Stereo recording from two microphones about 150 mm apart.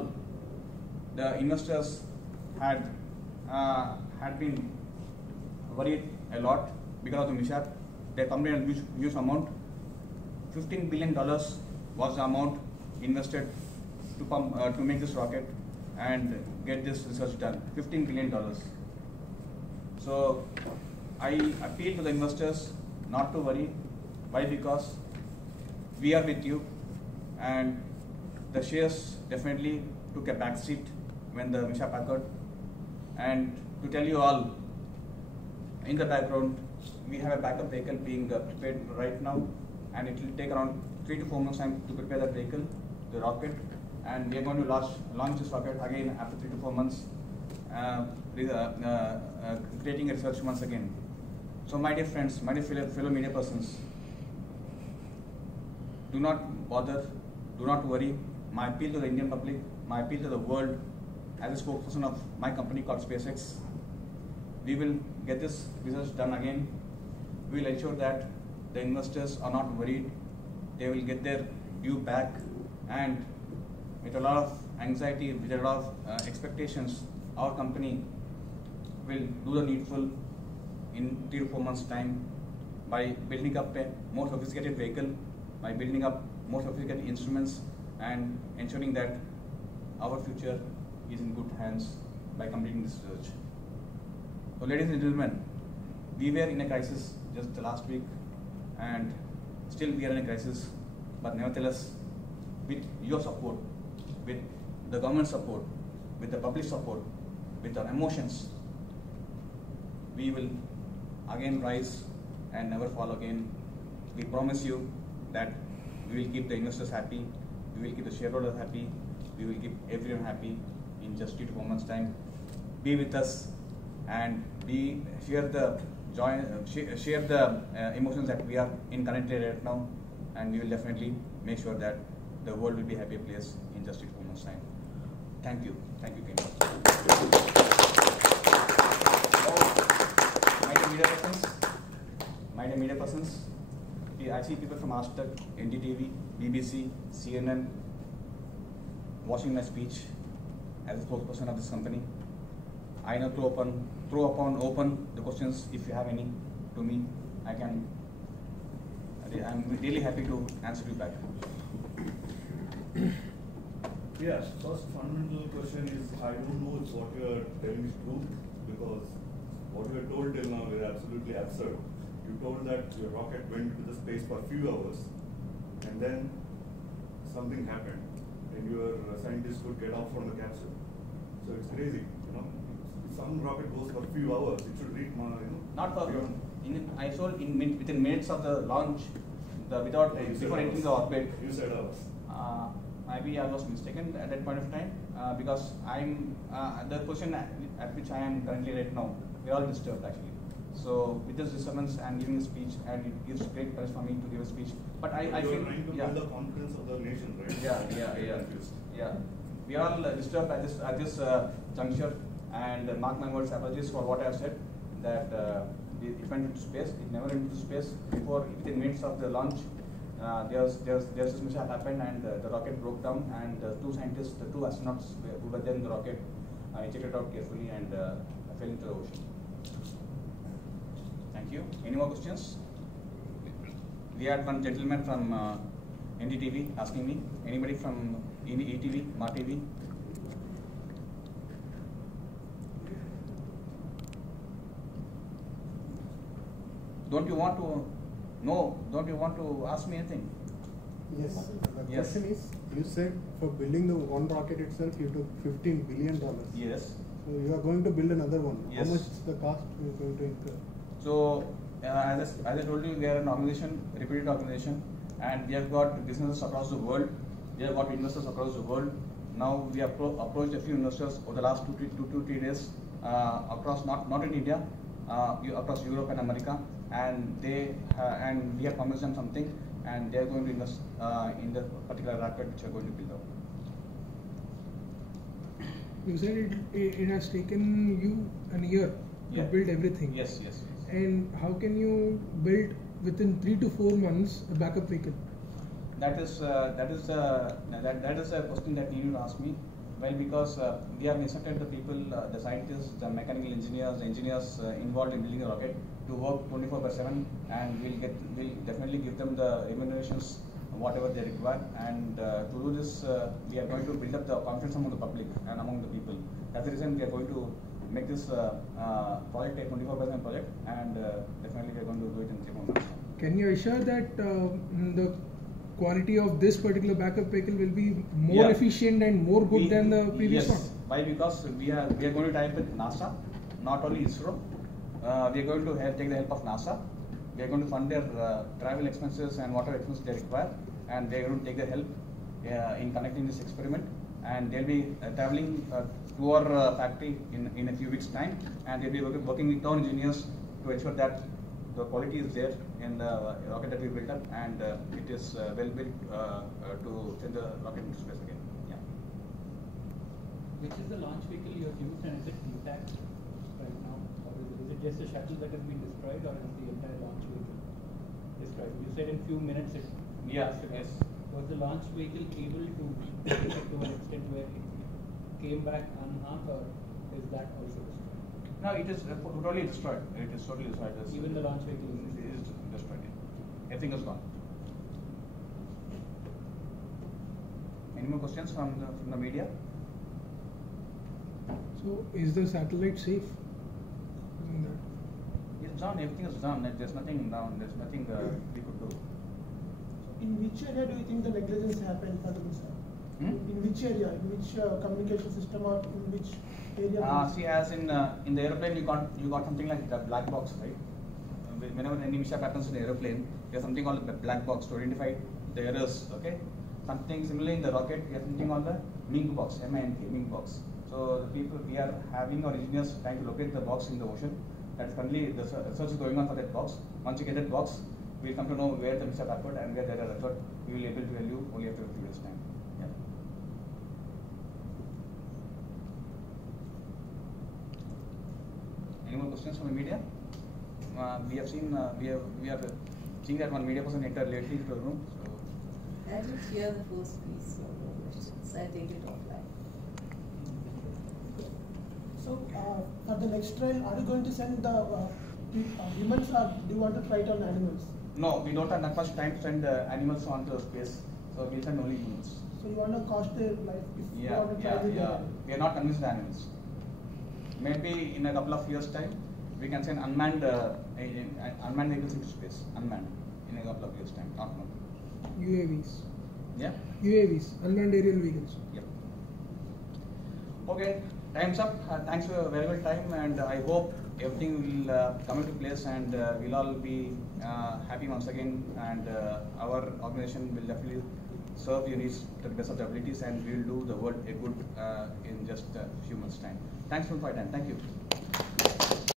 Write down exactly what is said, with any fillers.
the investors had uh, had been worried a lot because of the mishap. They complained a huge, huge amount. fifteen billion dollars was the amount invested to pump, uh, to make this rocket and get this research done. fifteen billion dollars. So I appeal to the investors not to worry. Why? Because we are with you, and the shares definitely took a back seat when the mishap occurred. And to tell you all, in the background, we have a backup vehicle being uh, prepared right now, and it will take around three to four months time to prepare that vehicle, the rocket, and we are going to launch, launch this rocket again after three to four months, uh, uh, uh, creating a research once again. So my dear friends, my dear fellow, fellow media persons, do not bother, do not worry. My appeal to the Indian public, my appeal to the world, as a spokesperson of my company called SpaceX, we will get this research done again. We will ensure that the investors are not worried. They will get their due back, and with a lot of anxiety, with a lot of uh, expectations, our company will do the needful in three to four months' time by building up a more sophisticated vehicle, by building up more sophisticated instruments, and ensuring that our future is in good hands by completing this research. So ladies and gentlemen, we were in a crisis just the last week, and still we are in a crisis, but nevertheless, with your support, with the government support, with the public support, with our emotions, we will again rise and never fall again. We promise you that we will keep the investors happy, we will keep the shareholders happy, we will keep everyone happy in just three to four months' time. Be with us and be share the joy, uh, share, share the uh, emotions that we are in currently right now, and we will definitely make sure that the world will be a happy place in just three to four months' time. Thank you. Thank you, Kenya. My dear media persons, my dear media persons, I see people from Aaj Tak, N D T V, B B C, C N N watching my speech as a spokesperson of this company. I now throw upon, throw upon open the questions if you have any to me. I can. I'm really happy to answer you back. Yes, first fundamental question is, I don't know if what you are telling is true, because what you are told till now is absolutely absurd. You told that your rocket went to the space for a few hours, and then something happened, and your scientists could get off from the capsule. So it's crazy, you know. If some rocket goes for a few hours, it should reach, you know. Not for you. In, I told in min, within minutes of the launch, the without yeah, before entering the orbit. You said hours. Uh, maybe I was mistaken at that point of time, uh, because I'm uh, the position at, at which I am currently right now. We're all disturbed actually. So with this disturbance, I'm giving a speech, and it gives great courage for me to give a speech. But I, I feel trying to yeah. build the confidence of the nation, right? Yeah, yeah, yeah, yeah. We are all uh, disturbed at this at this uh, juncture, and uh, mark my words, apologies for what I have said. That uh, it went into space. It never went into space. Before within minutes of the launch, uh, there's there's there's this mishap happened, and uh, the rocket broke down, and uh, two scientists, the two astronauts who were there in the rocket, uh, ejected out carefully and uh, fell into the ocean. Thank you. Any more questions? We had one gentleman from uh, N D T V asking me. Anybody from E T V, Ma T V? Don't you want to know? Don't you want to ask me anything? Yes. The yes. question is, you said for building the one rocket itself, you took fifteen billion dollars. Yes. So you are going to build another one. Yes. How much is the cost you are going to incur? So, uh, as, I, as I told you, we are an organization, reputed organization, and we have got businesses across the world. We have got investors across the world. Now we have approached a few investors over the last two, two, two, two three days uh, across not not in India, uh, across Europe and America, and they uh, and we have promised them something, and they are going to invest uh, in the particular rocket which we are going to build out. You said it, it has taken you a year to yeah. build everything. Yes, yes, yes. And how can you build within three to four months a backup vehicle? That is uh, that is uh, that that is a question that you need to ask me. Well, because uh, we have instructed the people, uh, the scientists, the mechanical engineers, the engineers uh, involved in building a rocket to work twenty-four by seven, and we'll get we'll definitely give them the remunerations whatever they require. And uh, to do this, uh, we are going to build up the confidence among the public and among the people. That's the reason we are going to make this uh, uh, project a twenty-four by seven project, and uh, definitely we are going to do it in three more months. Can you assure that uh, the quality of this particular backup vehicle will be more yeah. efficient and more good we, than the previous yes. one? Why? Because we are we are going to tie up with NASA, not only ISRO. Uh, we are going to help, take the help of NASA. We are going to fund their uh, travel expenses and whatever expenses they require, and they are going to take the help uh, in conducting this experiment. And they'll be uh, traveling uh, to our uh, factory in in a few weeks' time, and they'll be working, working with our engineers to ensure that the quality is there in the rocket that we built up, and uh, it is uh, well built uh, uh, to send the rocket into space again. Yeah. Which is the launch vehicle you have used, and is it intact right now, or is it, is it just a shuttle that has been destroyed, or is the entire launch vehicle destroyed? You said in few minutes it. Yeah. Yes. Was the launch vehicle able to take it to an extent where it came back unharmed, or is that also destroyed? No, it is uh, totally destroyed. It is totally destroyed. It's Even the launch vehicle is, is destroyed. Yeah. Everything is gone. Any more questions from the, from the media? So, is the satellite safe? It's done. Everything is done. There's nothing down. There's nothing uh, we could do. In which area do you think the negligence happened for the missile? Hmm? In which area? In which uh, communication system, or in which area? Uh, see, as in uh, in the airplane, you got you got something like the black box, right? Uh, whenever any mishap happens in the airplane, you have something called the black box to identify the errors. Okay. Something similar in the rocket, you have something called the Mink box, M I N K, Mink box. So the people we are having our engineers trying to locate the box in the ocean. That's currently the research is going on for that box. Once you get that box, we'll come to know where the mishap happened and where the error occurred. We will be able to tell you only after a few years' time. Yeah. Any more questions from the media? Uh, we have seen uh, we have we have seen that one media person entered lately into the room. So. I didn't hear the first piece of the questions. I take it offline. So uh, for the next trial, are you going to send the uh, humans, or do you want to try it on animals? No, we don't have that much time to send uh, animals onto space, so we'll send only humans. So you want to cost their life if yeah, you want to try yeah, yeah. We are not convinced the animals. Maybe in a couple of years' time, we can send unmanned uh, unmanned vehicles into space. Unmanned in a couple of years' time. Not now. U A Vs. Yeah. U A Vs, unmanned aerial vehicles. Yep. Okay. Time's up. Uh, thanks for a very good time, and I hope everything will uh, come into place, and uh, we'll all be uh, happy once again. And uh, our organization will definitely serve your needs to the best of their abilities, and we will do the world a good uh, in just a few months' time. Thanks for your time. Thank you.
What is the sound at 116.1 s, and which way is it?
A man's voice, 5° left (ahead or behind).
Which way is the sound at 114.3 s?
5° left (ahead or behind).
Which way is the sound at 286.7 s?
80° left.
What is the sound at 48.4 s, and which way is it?
A man's voice, 5° right (ahead or behind).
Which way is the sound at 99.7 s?
5° right (ahead or behind).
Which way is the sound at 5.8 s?
5° right (ahead or behind).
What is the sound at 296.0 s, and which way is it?
A man's voice, 30° left (ahead or behind).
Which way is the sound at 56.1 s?
Centre (ahead or behind).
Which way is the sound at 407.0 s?
15° left (ahead or behind).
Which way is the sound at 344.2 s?
10° left (ahead or behind).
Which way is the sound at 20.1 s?
5° right (ahead or behind).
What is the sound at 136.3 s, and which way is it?
Clapping, 90° left.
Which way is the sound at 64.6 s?
Centre (ahead or behind).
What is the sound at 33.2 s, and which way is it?
A man's voice, 5° right (ahead or behind).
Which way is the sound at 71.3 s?
Centre (ahead or behind).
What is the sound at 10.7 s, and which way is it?
A man's voice, 5° right (ahead or behind).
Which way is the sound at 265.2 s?
15° left (ahead or behind).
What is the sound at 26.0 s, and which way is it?
A man's voice, centre (ahead or behind).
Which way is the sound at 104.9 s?
Centre (ahead or behind).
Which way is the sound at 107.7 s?
Centre (ahead or behind).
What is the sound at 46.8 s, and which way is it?
A man's voice, 5° right (ahead or behind).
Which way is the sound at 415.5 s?
10° left (ahead or behind).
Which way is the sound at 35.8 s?
Centre (ahead or behind).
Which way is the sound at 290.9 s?
90° left.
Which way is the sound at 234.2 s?
Centre (ahead or behind).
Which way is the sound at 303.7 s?
20° left (ahead or behind).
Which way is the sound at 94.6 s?
Centre (ahead or behind).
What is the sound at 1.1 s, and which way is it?
A man's voice, centre (ahead or behind).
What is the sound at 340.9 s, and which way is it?
A man's voice, 10° left (ahead or behind).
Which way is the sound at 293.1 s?
90° left.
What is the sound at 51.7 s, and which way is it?
A man's voice, centre (ahead or behind).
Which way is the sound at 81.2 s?
5° left (ahead or behind).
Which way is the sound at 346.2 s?
5° left (ahead or behind).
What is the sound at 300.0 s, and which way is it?
A man's voice, 35° left (ahead or behind).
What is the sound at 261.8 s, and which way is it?
A man's voice, 15° left (ahead or behind).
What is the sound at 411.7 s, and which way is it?
A man's voice, 5° left (ahead or behind).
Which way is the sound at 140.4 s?
85° left.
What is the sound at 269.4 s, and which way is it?
A man's voice, 10° left (ahead or behind).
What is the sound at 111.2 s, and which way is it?
A man's voice, 5° left (ahead or behind).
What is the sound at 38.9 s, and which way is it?
A man's voice, 5° left (ahead or behind).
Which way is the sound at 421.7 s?
20° left (ahead or behind).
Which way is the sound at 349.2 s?
10° left (ahead or behind).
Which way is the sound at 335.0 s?
10° left (ahead or behind).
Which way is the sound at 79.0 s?
5° left (ahead or behind).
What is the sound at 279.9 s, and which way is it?
A man's voice, 10° left (ahead or behind).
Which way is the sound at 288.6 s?
90° left.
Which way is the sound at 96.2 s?
5° right (ahead or behind).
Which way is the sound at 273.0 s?
10° left (ahead or behind).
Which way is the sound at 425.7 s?
15° left (ahead or behind).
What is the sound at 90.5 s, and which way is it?
A man's voice, centre (ahead or behind).